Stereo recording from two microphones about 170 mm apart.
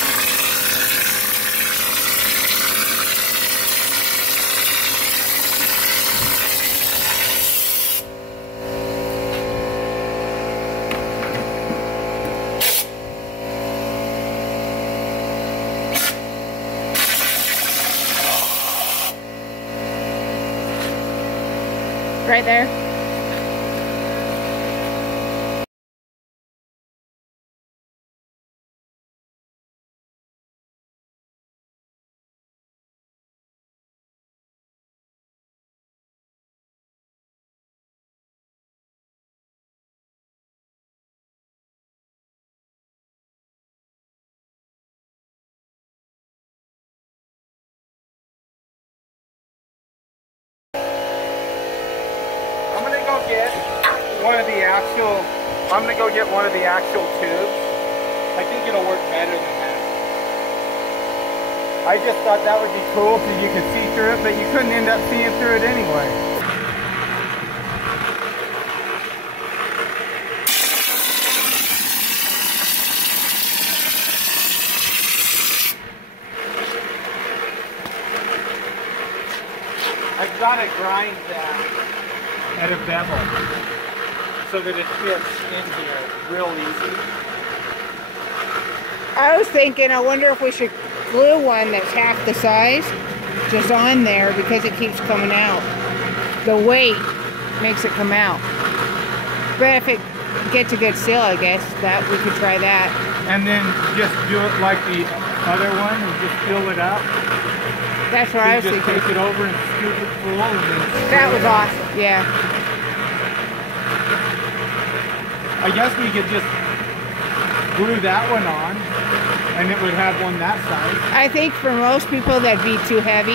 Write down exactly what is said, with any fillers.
Right there. Get one of the actual, I'm gonna go get one of the actual tubes. I think it'll work better than that. I just thought that would be cool so you could see through it, but you couldn't end up seeing through it anyway. I've got to grind that at a bevel so that it fits in here real easy. I was thinking, I wonder if we should glue one that's half the size just on there because it keeps coming out. The weight makes it come out. But if it gets a good seal, I guess that we could try that. And then just do it like the other one and just fill it up. That's what I was thinking. Just take it over and scoop it full. And then that was awesome, yeah. I guess we could just glue that one on and it would have one that size. I think for most people that'd be too heavy.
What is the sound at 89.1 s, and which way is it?
Speech, 30° left (ahead or behind).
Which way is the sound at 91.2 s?
60° left (ahead or behind).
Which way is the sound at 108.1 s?
30° left (ahead or behind).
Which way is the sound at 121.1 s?
35° left (ahead or behind).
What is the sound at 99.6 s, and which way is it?
Speech, 35° left (ahead or behind).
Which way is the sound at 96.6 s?
40° left (ahead or behind).